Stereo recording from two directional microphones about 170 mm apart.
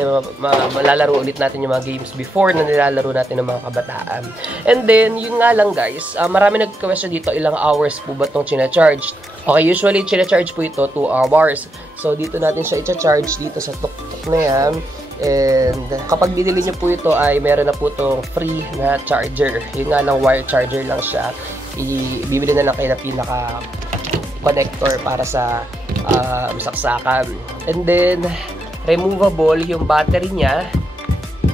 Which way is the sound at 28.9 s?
Centre (ahead or behind).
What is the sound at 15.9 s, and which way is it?
Speech, 20° right (ahead or behind).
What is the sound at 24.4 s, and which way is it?
Speech, 20° right (ahead or behind).